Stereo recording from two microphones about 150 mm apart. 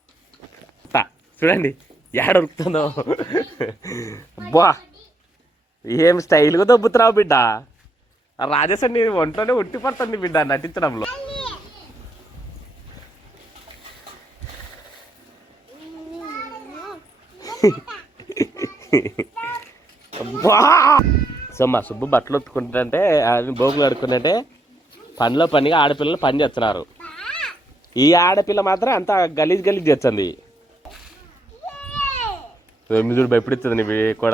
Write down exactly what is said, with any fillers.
చూడండి ఏడ ఉరుకుతుందో. బా ఏం స్టైల్గా దొబ్బుతున్నావు బిడ్డ. రాజేశ్ నీ ఒంట్లోనే ఉట్టి పడుతుంది బిడ్డ నటించడంలో. సో మా సుబ్బు బట్టలు ఉత్తుకుంటుంటే అది బోగులు ఆడుకుంటే పనిలో పనిగా ఆడపిల్లలు పని చేస్తున్నారు. ఈ ఆడపిల్ల మాత్రం అంత గలీజ్ గలీజ్ చేస్తుంది. చూడు భయపడుతుంది కూడా.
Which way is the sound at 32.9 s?
15° left (ahead or behind).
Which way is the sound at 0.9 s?
15° left (ahead or behind).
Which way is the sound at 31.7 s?
10° left (ahead or behind).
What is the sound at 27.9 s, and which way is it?
Speech, 25° left (ahead or behind).